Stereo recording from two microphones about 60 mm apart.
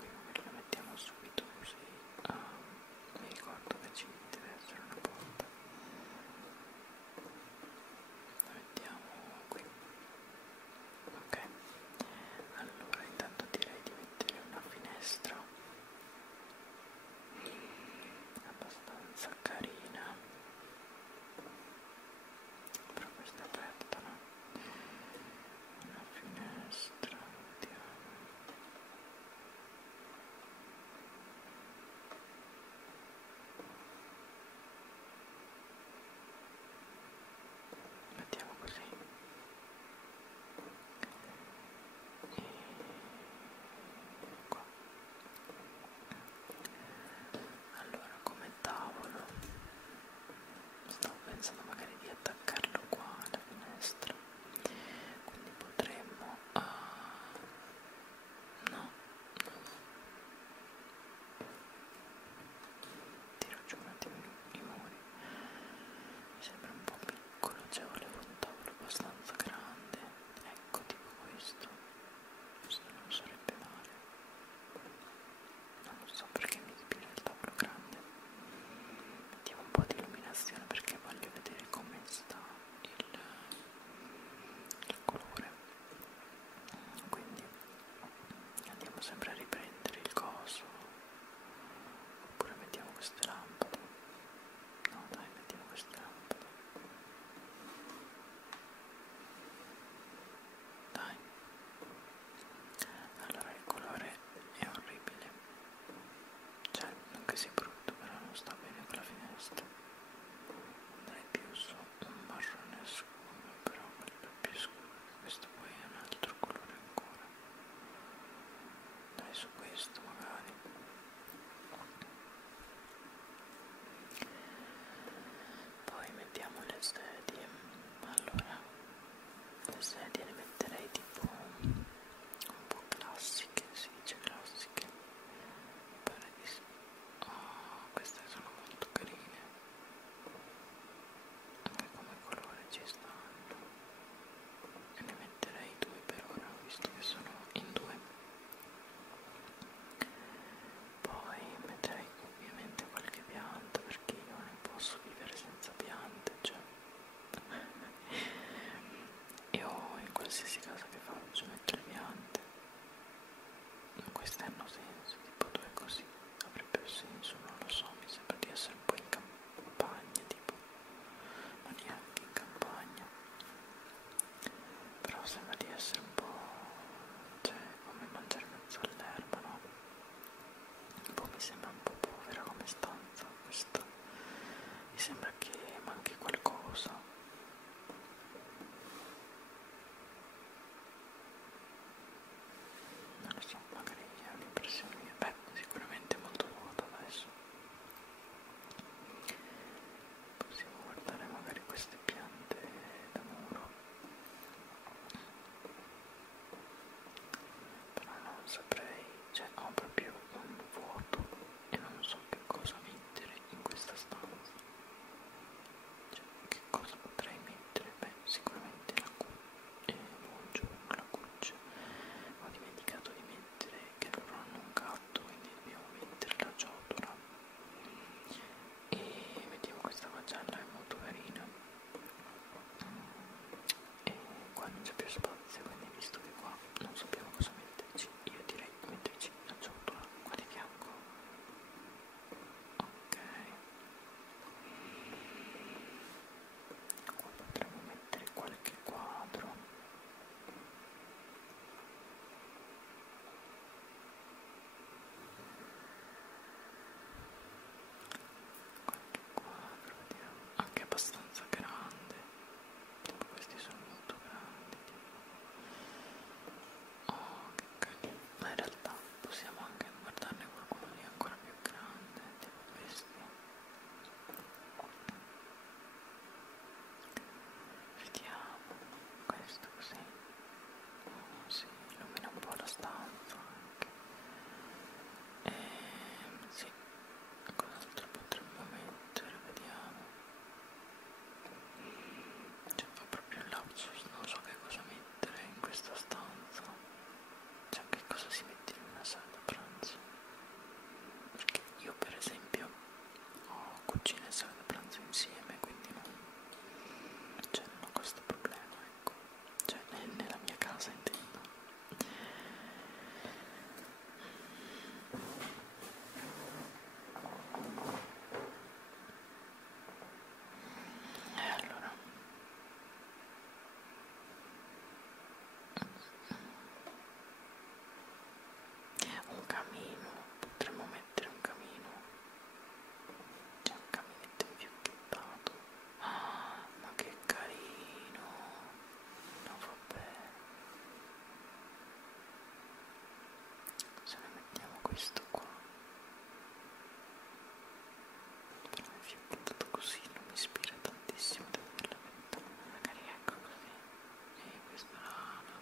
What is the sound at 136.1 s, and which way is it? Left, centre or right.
Whispering, centre.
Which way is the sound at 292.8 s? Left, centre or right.
Centre.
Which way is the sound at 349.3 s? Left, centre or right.
Centre.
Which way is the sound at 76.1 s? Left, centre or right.
Centre.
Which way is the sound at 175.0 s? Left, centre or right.
Centre.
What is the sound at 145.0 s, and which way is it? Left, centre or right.
Whispering, centre.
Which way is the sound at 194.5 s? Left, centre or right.
Centre.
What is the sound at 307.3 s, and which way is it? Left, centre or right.
Whispering, centre.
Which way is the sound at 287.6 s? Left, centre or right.
Centre.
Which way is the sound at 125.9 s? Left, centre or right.
Centre.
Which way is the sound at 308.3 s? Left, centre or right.
Centre.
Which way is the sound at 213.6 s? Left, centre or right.
Centre.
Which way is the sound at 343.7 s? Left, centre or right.
Centre.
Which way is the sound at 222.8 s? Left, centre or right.
Centre.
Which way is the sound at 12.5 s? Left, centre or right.
Centre.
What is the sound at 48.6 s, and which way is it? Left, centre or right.
Whispering, centre.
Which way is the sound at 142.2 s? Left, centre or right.
Centre.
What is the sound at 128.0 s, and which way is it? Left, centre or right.
Clicking, centre.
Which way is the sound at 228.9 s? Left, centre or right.
Centre.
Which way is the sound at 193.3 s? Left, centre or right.
Centre.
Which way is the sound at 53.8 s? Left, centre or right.
Centre.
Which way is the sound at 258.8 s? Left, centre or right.
Centre.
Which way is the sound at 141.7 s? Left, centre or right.
Centre.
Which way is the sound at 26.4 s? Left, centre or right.
Centre.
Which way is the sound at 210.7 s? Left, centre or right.
Centre.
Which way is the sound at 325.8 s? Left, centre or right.
Centre.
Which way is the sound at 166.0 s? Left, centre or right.
Centre.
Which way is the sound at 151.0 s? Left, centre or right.
Centre.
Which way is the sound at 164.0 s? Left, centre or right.
Centre.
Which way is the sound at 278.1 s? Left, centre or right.
Centre.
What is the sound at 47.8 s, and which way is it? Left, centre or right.
Whispering, centre.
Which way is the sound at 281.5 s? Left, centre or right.
Centre.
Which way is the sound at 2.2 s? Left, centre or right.
Centre.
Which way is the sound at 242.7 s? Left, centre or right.
Centre.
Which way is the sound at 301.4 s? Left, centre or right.
Centre.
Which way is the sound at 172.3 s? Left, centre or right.
Centre.